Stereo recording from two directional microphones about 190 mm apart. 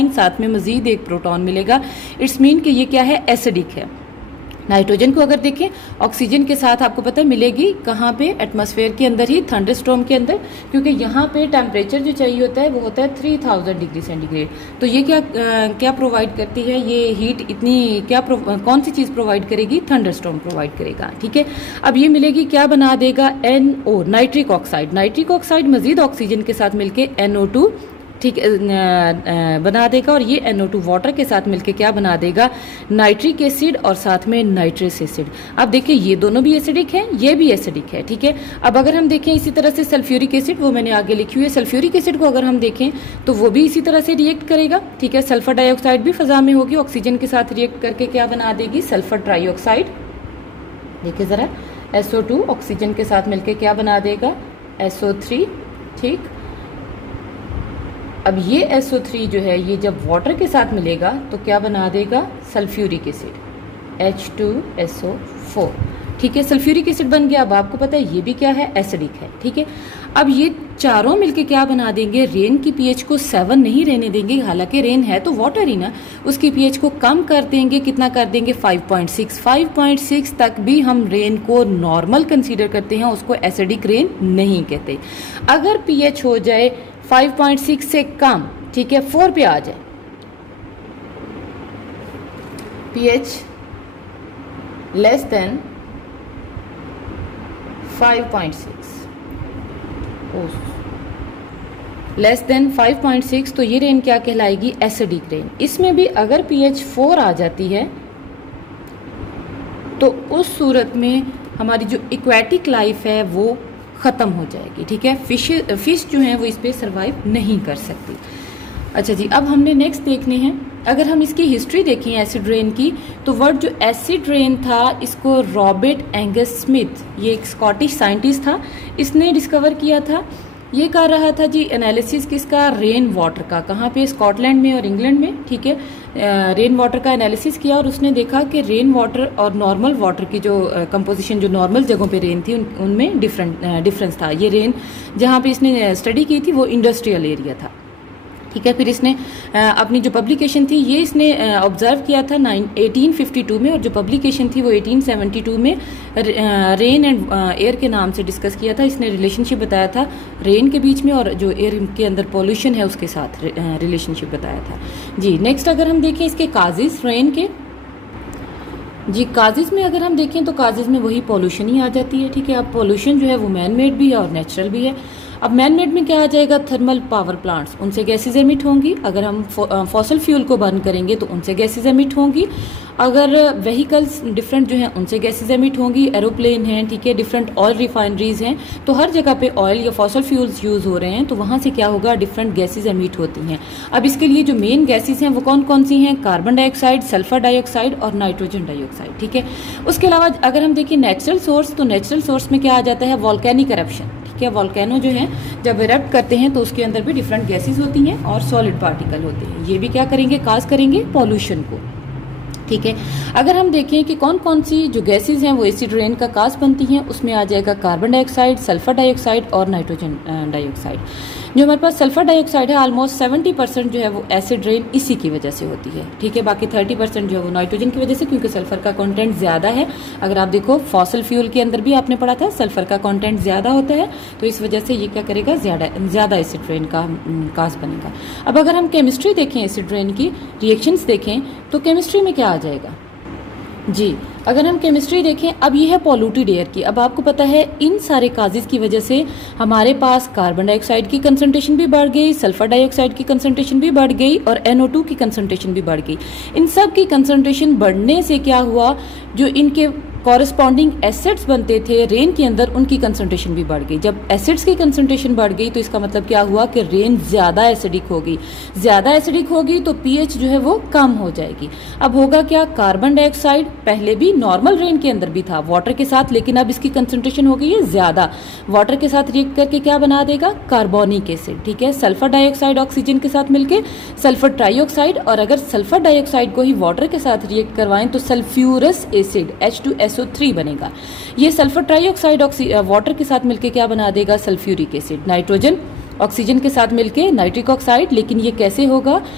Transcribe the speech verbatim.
साथ में मजीद एक प्रोटॉन मिलेगा। इट्स मीन कि ये क्या है, एसिडिक है। नाइट्रोजन को अगर देखें ऑक्सीजन के साथ आपको पता है मिलेगी कहाँ पे, एटमॉस्फेयर के अंदर ही, थंडरस्टॉर्म के अंदर, क्योंकि यहाँ पे टेम्परेचर जो चाहिए होता है वो होता है थ्री थाउजेंड डिग्री सेंटीग्रेड। तो ये क्या आ, क्या प्रोवाइड करती है, ये हीट इतनी क्या कौन सी चीज़ प्रोवाइड करेगी, थंडरस्टॉर्म प्रोवाइड करेगा। ठीक है, अब ये मिलेगी, क्या बना देगा, N O, nitric oxide. Nitric oxide मजीद ऑक्सीजन के साथ मिलके एन ओ टू ठीक बना देगा, और ये एन ओ टू वाटर के साथ मिलके क्या बना देगा, नाइट्रिक एसिड और साथ में नाइट्रस एसिड। अब देखिए ये दोनों भी एसिडिक हैं, ये भी एसिडिक है। ठीक है, अब अगर हम देखें इसी तरह से सल्फ्यूरिक एसिड, वो मैंने आगे लिखी हुई है, सल्फ्यूरिक एसिड को अगर हम देखें तो वो भी इसी तरह से रिएक्ट करेगा। ठीक है, सल्फर डाइऑक्साइड भी फजा में होगी, ऑक्सीजन के साथ रिएक्ट करके क्या बना देगी, सल्फर ट्राइऑक्साइड। देखिए ज़रा, एस ओ टू ऑक्सीजन के साथ मिलके क्या बना देगा, एस ओ थ्री। ठीक, अब ये एस ओ थ्री जो है ये जब वाटर के साथ मिलेगा तो क्या बना देगा, sulphuric acid, H two S O four. ठीक है, सल्फ्यूरिक एसिड बन गया। अब आपको पता है ये भी क्या है, एसिडिक है। ठीक है, अब ये चारों मिलके क्या बना देंगे, रेन की पीएच को सेवन नहीं रहने देंगे, हालांकि रेन है तो वाटर ही ना, उसकी पीएच को कम कर देंगे। कितना कर देंगे, five point six. Five point six तक भी हम रेन को नॉर्मल कंसीडर करते हैं, उसको एसिडिक रेन नहीं कहते। अगर पीएच हो जाए फाइव पॉइंट सिक्स से कम, ठीक है, फोर पे आ जाए, pH less than five point six, less than five point six, तो ये रेन क्या कहलाएगी, एसिडिक रेन। इसमें भी अगर पीएच फोर आ जाती है तो उस सूरत में हमारी जो एक्वेटिक लाइफ है वो ख़त्म हो जाएगी। ठीक है, फिश फिश जो हैं वो इस पर सर्वाइव नहीं कर सकती। अच्छा जी, अब हमने नेक्स्ट देखने हैं, अगर हम इसकी हिस्ट्री देखें एसिड रेन की, तो वर्ड जो एसिड रेन था इसको रॉबर्ट एंगस स्मिथ, ये एक स्कॉटिश साइंटिस्ट था, इसने डिस्कवर किया था। ये कर रहा था जी एनालिसिस किसका, रेन वाटर का, कहाँ पे, स्कॉटलैंड में और इंग्लैंड में। ठीक है, रेन वाटर का एनालिसिस किया और उसने देखा कि रेन वाटर और नॉर्मल वाटर की जो कंपोजिशन, जो नॉर्मल जगहों पे रेन थी उन उनमें डिफरेंट डिफरेंस था। ये रेन जहाँ पे इसने स्टडी की थी वो इंडस्ट्रियल एरिया था। ठीक है, फिर इसने अपनी जो पब्लिकेशन थी ये इसने ऑब्जर्व किया था एटीन फिफ्टी टू में, और जो पब्लिकेशन थी वो एटीन सेवेंटी टू में रेन एंड एयर के नाम से डिस्कस किया था। इसने रिलेशनशिप बताया था रेन के बीच में और जो एयर के अंदर पॉल्यूशन है उसके साथ रिलेशनशिप बताया था जी। नेक्स्ट अगर हम देखें इसके काजेस रेन के जी, काजेज में अगर हम देखें तो काजेज में वही पॉल्यूशन ही आ जाती है। ठीक है, अब पॉल्यूशन जो है वो मैन मेड भी है और नेचुरल भी है। अब मैन मेड में क्या आ जाएगा, थर्मल पावर प्लांट्स, उनसे गैसेज एमिट होंगी। अगर हम फॉसल फ्यूल को बर्न करेंगे तो उनसे गैसेज एमिट होंगी। अगर व्हीकल्स डिफरेंट जो हैं उनसे गैसेज एमिट होंगी, एरोप्लेन हैं, ठीक है, डिफरेंट ऑयल रिफाइनरीज हैं, तो हर जगह पे ऑयल या फॉसल फ्यूल्स यूज़ हो रहे हैं तो वहाँ से क्या होगा, डिफरेंट गैसेज एमिट होती हैं। अब इसके लिए जो मेन गैसेज हैं वो कौन कौन सी हैं, कार्बन डाइऑक्साइड, सल्फर डाइऑक्साइड और नाइट्रोजन डाइऑक्साइड। ठीक है, उसके अलावा अगर हम देखें नेचुरल सोर्स, तो नेचुरल सोर्स में क्या आ जाता है, वॉल्केनिक एरप्शन। ठीक है, वॉल्केनो जो है जब इरप्ट करते हैं तो उसके अंदर भी डिफरेंट गैसेज होती हैं और सॉलिड पार्टिकल होते हैं। ये भी क्या करेंगे, काज करेंगे पॉल्यूशन को। ठीक है, अगर हम देखें कि कौन कौन सी जो गैसेज हैं वो एसिड रेन का काज बनती हैं, उसमें आ जाएगा कार्बन डाइऑक्साइड, सल्फर डाइऑक्साइड और नाइट्रोजन डाइऑक्साइड। जो हमारे पास सल्फर डाइऑक्साइड है ऑलमोस्ट सेवेंटी परसेंट जो है वो एसिड रेन इसी की वजह से होती है। ठीक है, बाकी थर्टी परसेंट जो है वो नाइट्रोजन की वजह से, क्योंकि सल्फर का कंटेंट ज़्यादा है। अगर आप देखो फॉसल फ्यूल के अंदर भी आपने पढ़ा था सल्फर का कंटेंट ज़्यादा होता है, तो इस वजह से ये क्या करेगा, ज़्यादा ज़्यादा एसिड रेन का काज बनेगा। अब अगर हम केमिस्ट्री देखें एसिड रेन की, रिएक्शंस देखें, तो केमिस्ट्री में क्या आ जाएगा जी, अगर हम केमिस्ट्री देखें, अब ये है पॉल्यूटेड एयर की। अब आपको पता है इन सारे काजेज की वजह से हमारे पास कार्बन डाइऑक्साइड की कंसंट्रेशन भी बढ़ गई, सल्फर डाइऑक्साइड की कंसंट्रेशन भी बढ़ गई और एन ओ टू की कंसंट्रेशन भी बढ़ गई। इन सब की कंसंट्रेशन बढ़ने से क्या हुआ, जो इनके कॉरेस्पॉन्डिंग एसिड्स बनते थे रेन के अंदर उनकी कंसंट्रेशन भी बढ़ गई। जब एसिड्स की कंसंट्रेशन बढ़ गई तो इसका मतलब क्या हुआ कि रेन ज़्यादा एसिडिक होगी। ज़्यादा एसिडिक होगी तो पीएच जो है वो कम हो जाएगी। अब होगा क्या, कार्बन डाइऑक्साइड पहले भी नॉर्मल रेन के अंदर भी था वाटर के साथ, लेकिन अब इसकी कंसंट्रेशन हो गई है ज़्यादा। वाटर के साथ रिएक्ट करके क्या बना देगा, कार्बोनिक एसिड। ठीक है, सल्फर डाइऑक्साइड ऑक्सीजन के साथ मिलकर सल्फर ट्राइऑक्साइड, और अगर सल्फर डाइऑक्साइड को ही वाटर के साथ रिएक्ट करवाएं तो sulphurous acid H two S O three बनेगा। ये सल्फर ट्राइऑक्साइड वाटर के साथ मिलके क्या बना देगा, सल्फ्यूरिक एसिड। नाइट्रोजन ऑक्सीजन के साथ मिलके नाइट्रिक ऑक्साइड, लेकिन ये कैसे होगा,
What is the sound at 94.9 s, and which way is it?
A woman's voice, 50° left (ahead or behind).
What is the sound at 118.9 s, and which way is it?
A woman's voice, 45° left (ahead or behind).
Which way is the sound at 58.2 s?
55° left (ahead or behind).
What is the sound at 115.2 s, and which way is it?
A woman's voice, 50° left (ahead or behind).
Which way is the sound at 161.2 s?
40° left (ahead or behind).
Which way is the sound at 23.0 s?
50° left (ahead or behind).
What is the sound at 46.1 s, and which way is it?
A woman's voice, 50° left (ahead or behind).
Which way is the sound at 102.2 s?
50° left (ahead or behind).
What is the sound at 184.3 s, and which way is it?
Speech, 40° left (ahead or behind).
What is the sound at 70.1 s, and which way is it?
A woman's voice, 50° left (ahead or behind).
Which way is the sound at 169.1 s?
25° left (ahead or behind).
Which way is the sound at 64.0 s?
50° left (ahead or behind).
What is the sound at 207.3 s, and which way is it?
A woman's voice, 35° left (ahead or behind).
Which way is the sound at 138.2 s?
35° left (ahead or behind).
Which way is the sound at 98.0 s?
50° left (ahead or behind).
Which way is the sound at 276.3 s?
30° left (ahead or behind).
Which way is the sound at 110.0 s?
50° left (ahead or behind).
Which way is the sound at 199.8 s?
35° left (ahead or behind).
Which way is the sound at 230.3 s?
30° left (ahead or behind).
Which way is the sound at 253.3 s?
30° left (ahead or behind).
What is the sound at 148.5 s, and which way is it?
A woman's voice, 45° left (ahead or behind).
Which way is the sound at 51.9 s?
50° left (ahead or behind).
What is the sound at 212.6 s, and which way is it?
A woman's voice, 35° left (ahead or behind).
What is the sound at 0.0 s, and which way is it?
A woman's voice, 45° left (ahead or behind).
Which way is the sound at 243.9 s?
30° left (ahead or behind).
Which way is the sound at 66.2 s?
50° left (ahead or behind).